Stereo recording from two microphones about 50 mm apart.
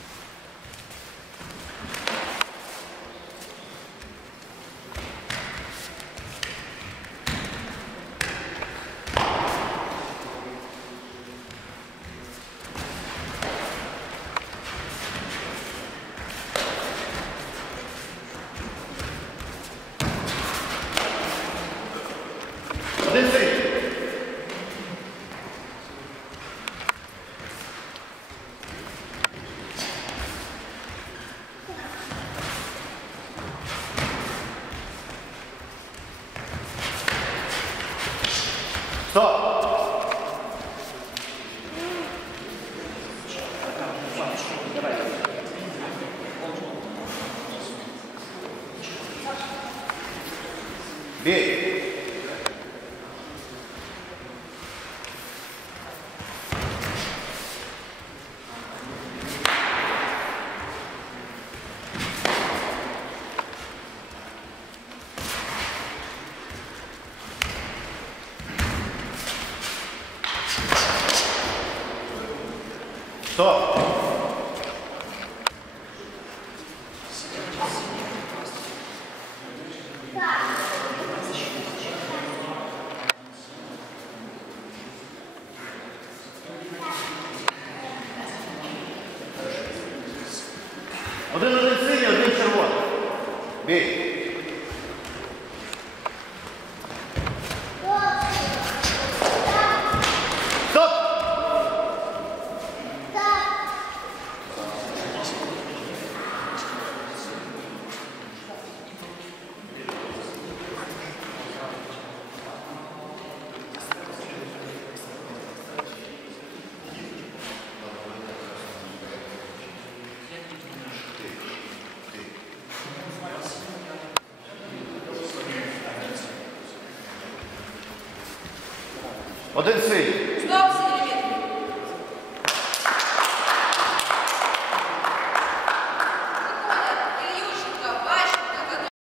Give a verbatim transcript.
Стоп! Бей! Стоп! Один один синій, один червоний. Бей! Один синій. Стоп, синій.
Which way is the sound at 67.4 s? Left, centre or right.
Centre.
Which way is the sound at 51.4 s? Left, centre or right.
Centre.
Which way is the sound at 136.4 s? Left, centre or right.
Centre.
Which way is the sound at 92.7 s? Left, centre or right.
Centre.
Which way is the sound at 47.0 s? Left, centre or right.
Left.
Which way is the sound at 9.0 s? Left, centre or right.
Centre.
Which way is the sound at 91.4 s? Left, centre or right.
Right.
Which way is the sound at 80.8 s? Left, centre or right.
Centre.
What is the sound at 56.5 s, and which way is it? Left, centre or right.
Basketball bounce, centre.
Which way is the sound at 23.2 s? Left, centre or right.
Centre.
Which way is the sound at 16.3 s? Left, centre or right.
Centre.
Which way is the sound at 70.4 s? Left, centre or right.
Centre.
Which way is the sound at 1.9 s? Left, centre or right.
Centre.